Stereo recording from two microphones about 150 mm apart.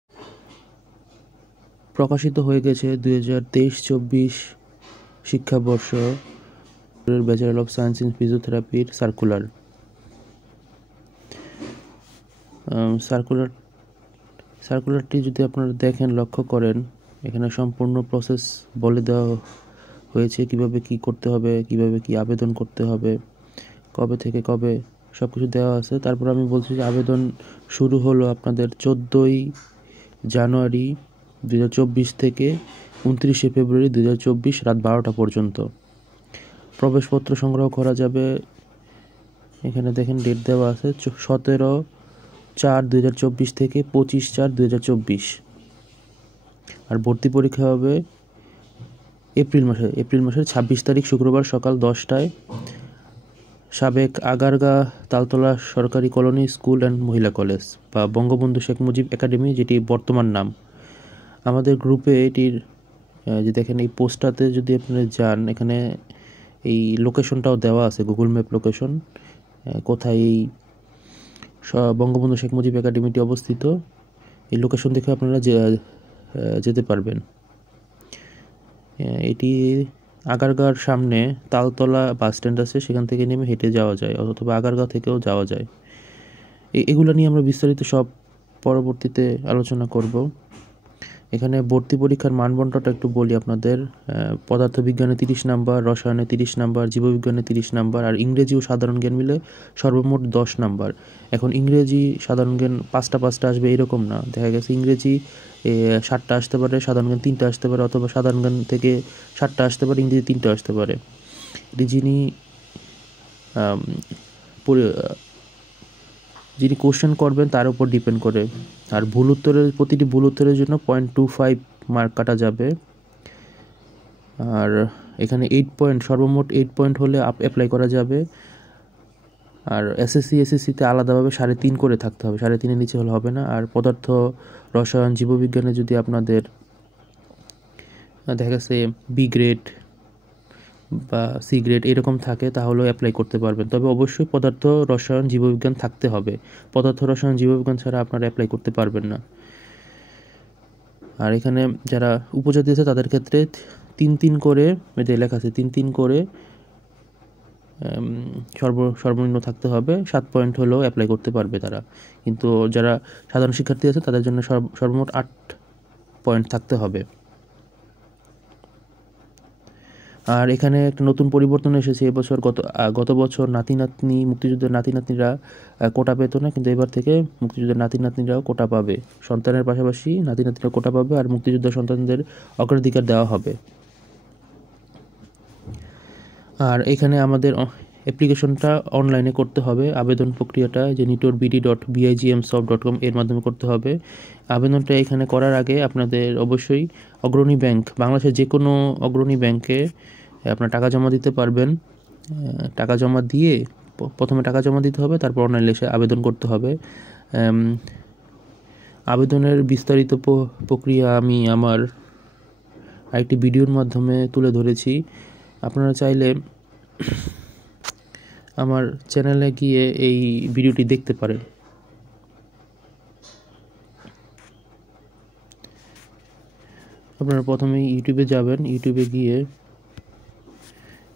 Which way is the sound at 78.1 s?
15° right (ahead or behind).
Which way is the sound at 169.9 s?
20° right (ahead or behind).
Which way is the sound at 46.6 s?
15° right (ahead or behind).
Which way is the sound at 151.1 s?
20° right (ahead or behind).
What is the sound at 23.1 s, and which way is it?
A man's voice, 15° right (ahead or behind).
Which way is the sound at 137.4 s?
20° right (ahead or behind).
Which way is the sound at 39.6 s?
20° right (ahead or behind).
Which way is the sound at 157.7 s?
20° right (ahead or behind).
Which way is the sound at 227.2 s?
15° right (ahead or behind).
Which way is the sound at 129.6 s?
20° right (ahead or behind).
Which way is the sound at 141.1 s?
15° right (ahead or behind).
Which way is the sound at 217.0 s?
10° right (ahead or behind).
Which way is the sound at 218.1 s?
20° right (ahead or behind).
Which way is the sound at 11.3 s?
15° right (ahead or behind).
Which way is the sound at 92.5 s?
15° right (ahead or behind).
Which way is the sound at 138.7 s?
15° right (ahead or behind).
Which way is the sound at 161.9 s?
20° right (ahead or behind).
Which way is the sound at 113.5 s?
20° right (ahead or behind).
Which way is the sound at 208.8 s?
20° right (ahead or behind).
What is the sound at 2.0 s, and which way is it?
Speech, 15° right (ahead or behind).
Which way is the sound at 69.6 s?
15° right (ahead or behind).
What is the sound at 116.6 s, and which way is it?
Speech, 15° right (ahead or behind).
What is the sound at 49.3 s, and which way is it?
Speech, 15° right (ahead or behind).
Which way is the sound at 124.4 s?
20° right (ahead or behind).